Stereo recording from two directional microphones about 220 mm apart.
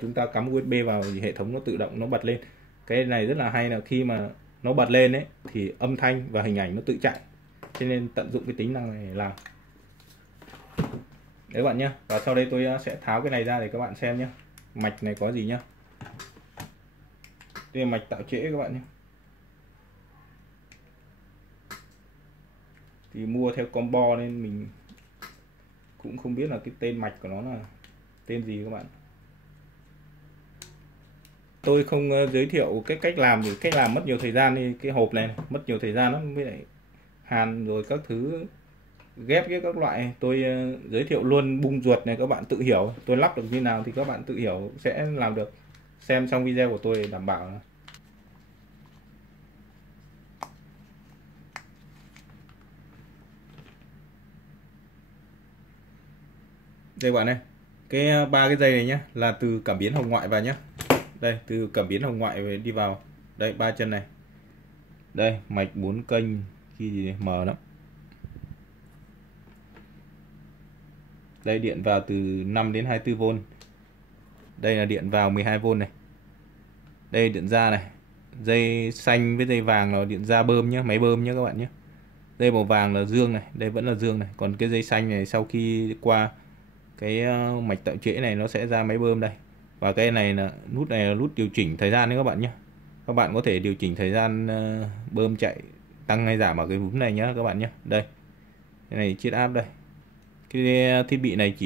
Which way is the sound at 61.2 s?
40° right (ahead or behind).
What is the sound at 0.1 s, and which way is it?
Speech, 45° right (ahead or behind).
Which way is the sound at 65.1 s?
40° right (ahead or behind).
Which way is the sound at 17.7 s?
40° right (ahead or behind).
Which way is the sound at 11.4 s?
40° right (ahead or behind).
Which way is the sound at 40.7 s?
40° right (ahead or behind).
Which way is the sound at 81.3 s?
40° right (ahead or behind).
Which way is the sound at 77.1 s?
40° right (ahead or behind).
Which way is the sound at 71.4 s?
40° right (ahead or behind).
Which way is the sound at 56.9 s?
45° right (ahead or behind).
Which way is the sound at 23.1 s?
40° right (ahead or behind).